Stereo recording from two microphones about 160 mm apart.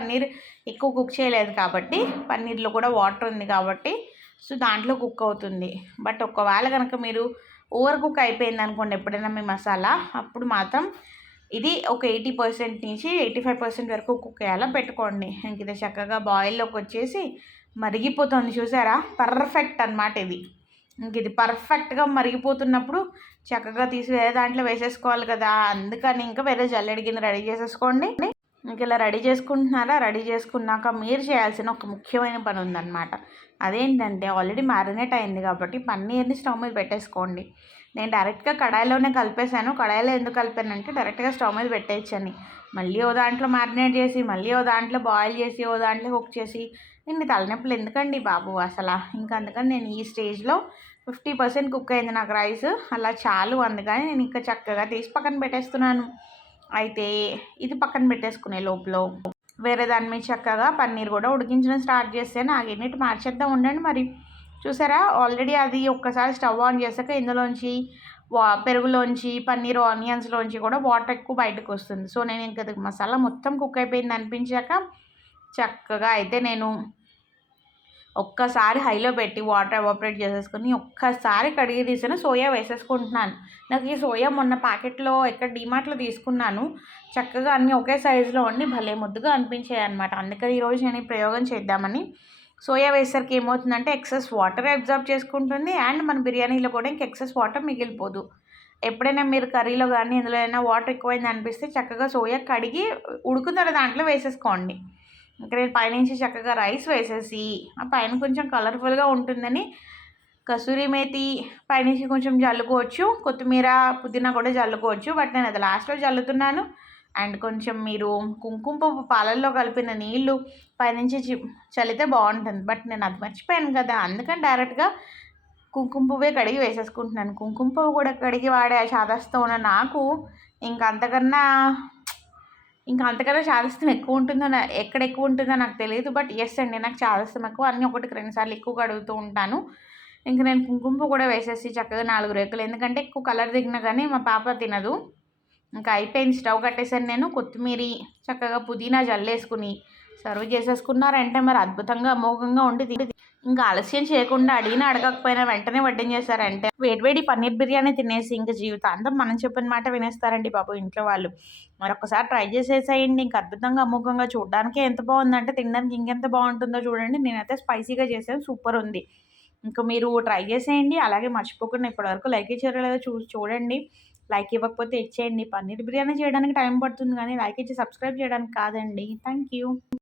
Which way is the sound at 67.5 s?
5° left (ahead or behind).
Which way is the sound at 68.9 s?
Centre (ahead or behind).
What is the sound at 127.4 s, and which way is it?
Speech, 25° left (ahead or behind).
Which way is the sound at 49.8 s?
15° right (ahead or behind).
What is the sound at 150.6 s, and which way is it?
A woman's voice, 30° left (ahead or behind).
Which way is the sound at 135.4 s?
5° left (ahead or behind).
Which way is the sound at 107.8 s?
10° left (ahead or behind).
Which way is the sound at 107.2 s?
15° right (ahead or behind).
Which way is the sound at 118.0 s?
5° left (ahead or behind).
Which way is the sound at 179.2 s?
10° left (ahead or behind).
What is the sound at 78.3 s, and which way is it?
A woman's voice, 5° left (ahead or behind).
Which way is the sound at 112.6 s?
5° left (ahead or behind).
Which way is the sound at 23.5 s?
5° left (ahead or behind).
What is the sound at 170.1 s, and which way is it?
A woman's voice, 5° right (ahead or behind).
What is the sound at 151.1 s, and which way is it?
A woman's voice, 10° left (ahead or behind).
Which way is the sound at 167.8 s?
10° left (ahead or behind).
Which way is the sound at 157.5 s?
Centre (ahead or behind).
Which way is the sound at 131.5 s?
20° left (ahead or behind).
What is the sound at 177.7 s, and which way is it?
A woman's voice, 5° right (ahead or behind).